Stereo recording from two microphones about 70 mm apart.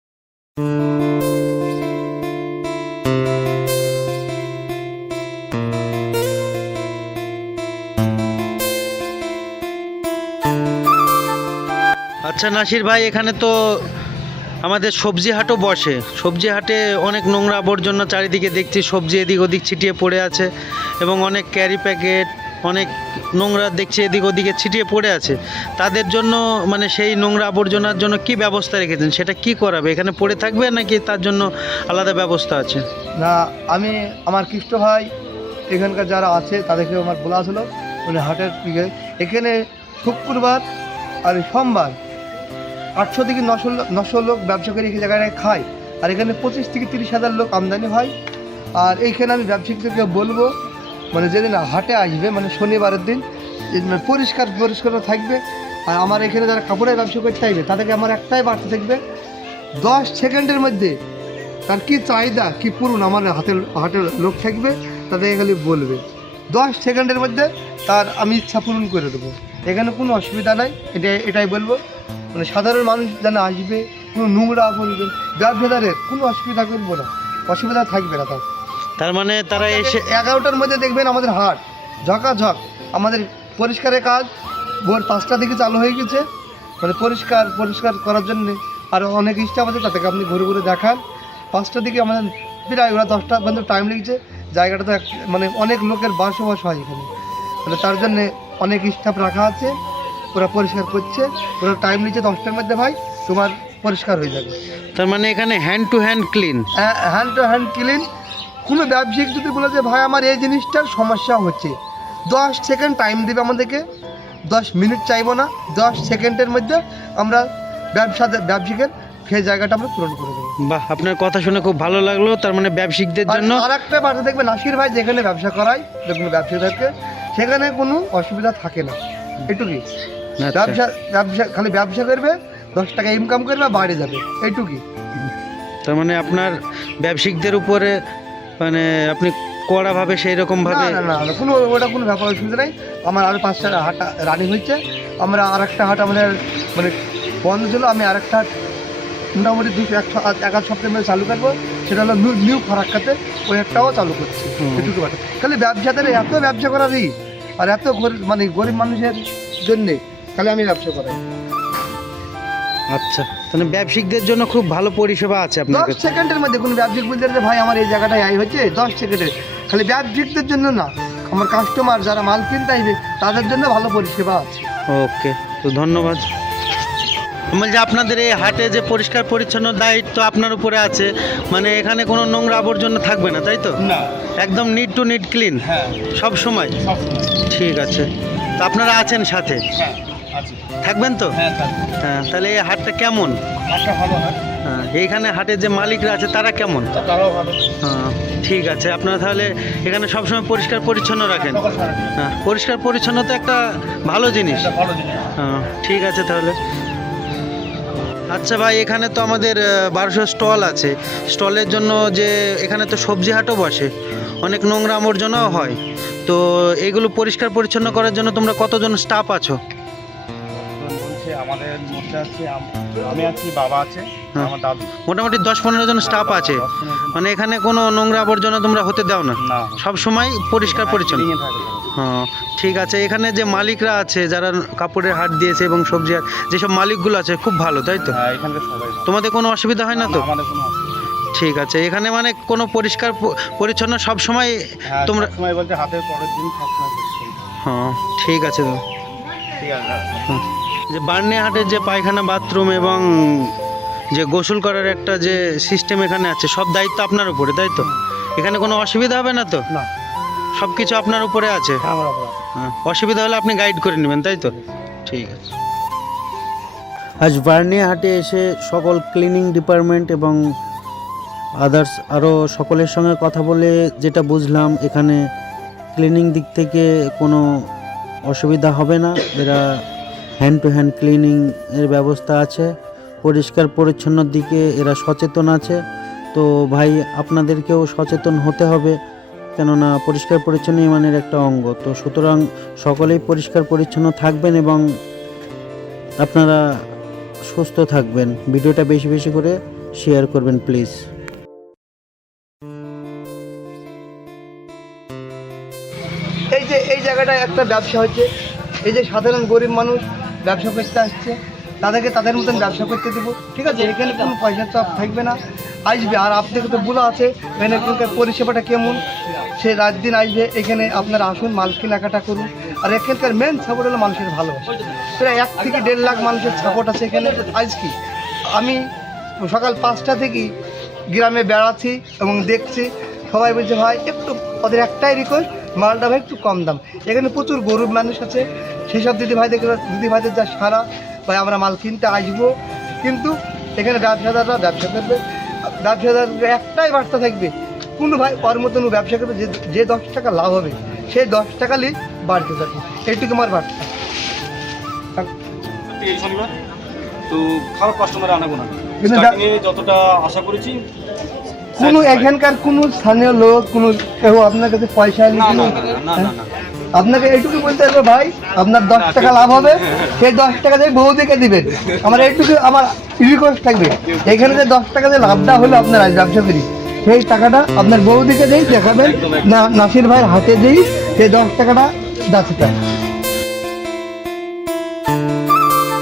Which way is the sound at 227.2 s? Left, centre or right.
Right.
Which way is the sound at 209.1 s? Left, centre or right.
Right.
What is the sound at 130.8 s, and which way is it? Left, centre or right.
Speech, right.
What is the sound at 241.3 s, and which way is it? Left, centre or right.
Speech, centre.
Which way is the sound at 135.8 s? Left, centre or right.
Centre.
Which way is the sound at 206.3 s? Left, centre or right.
Centre.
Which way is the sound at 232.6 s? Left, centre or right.
Right.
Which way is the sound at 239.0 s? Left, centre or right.
Centre.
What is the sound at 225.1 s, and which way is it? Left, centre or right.
Speech, centre.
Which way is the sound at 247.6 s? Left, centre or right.
Centre.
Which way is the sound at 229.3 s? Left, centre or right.
Centre.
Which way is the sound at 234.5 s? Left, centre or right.
Right.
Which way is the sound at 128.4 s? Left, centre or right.
Right.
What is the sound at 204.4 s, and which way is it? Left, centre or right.
Speech, centre.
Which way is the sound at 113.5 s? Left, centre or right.
Centre.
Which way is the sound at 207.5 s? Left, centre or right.
Centre.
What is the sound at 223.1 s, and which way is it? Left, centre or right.
Speech, centre.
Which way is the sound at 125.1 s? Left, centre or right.
Right.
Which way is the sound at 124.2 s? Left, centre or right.
Right.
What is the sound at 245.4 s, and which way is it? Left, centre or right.
Speech, right.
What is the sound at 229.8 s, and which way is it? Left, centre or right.
Speech, centre.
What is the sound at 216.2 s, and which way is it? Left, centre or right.
Speech, right.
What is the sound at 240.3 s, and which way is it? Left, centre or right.
Speech, centre.